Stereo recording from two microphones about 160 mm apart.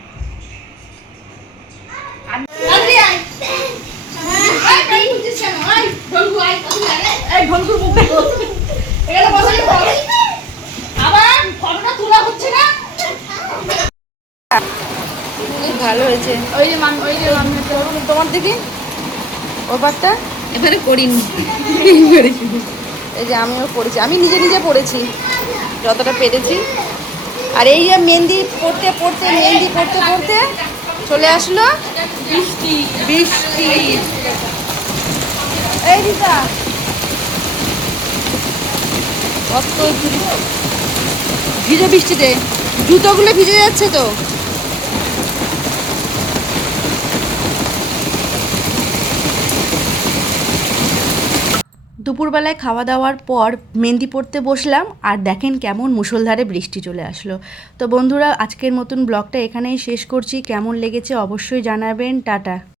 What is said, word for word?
ভালো হয়েছে। ওই যে মান ওই যে তোমার দিকে ওপারটা এবারে করিনি, এই যে আমিও পড়েছি, আমি নিজে নিজে পড়েছি যতটা পেরেছি। আর এই যে মেহেন্দি পড়তে পড়তে মেহেন্দি পড়তে পড়তে চলে আসলো বৃষ্টি বৃষ্টি। এই দিদা কত ভিজে বৃষ্টিতে জুতোগুলো ভিজে যাচ্ছে তো। দুপুরবেলায় খাওয়া দাওয়ার পর মেহেন্দি পড়তে বসলাম, আর দেখেন কেমন মুষলধারে বৃষ্টি চলে আসলো। তো বন্ধুরা, আজকের মতন ব্লগটা এখানেই শেষ করছি। কেমন লেগেছে অবশ্যই জানাবেন। টাটা।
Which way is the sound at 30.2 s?
15° left (ahead or behind).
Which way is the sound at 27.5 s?
10° left (ahead or behind).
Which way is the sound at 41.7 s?
5° right (ahead or behind).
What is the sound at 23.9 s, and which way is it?
Speech, 20° left (ahead or behind).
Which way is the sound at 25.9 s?
5° left (ahead or behind).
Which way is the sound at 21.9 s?
70° left (ahead or behind).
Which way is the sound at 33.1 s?
10° left (ahead or behind).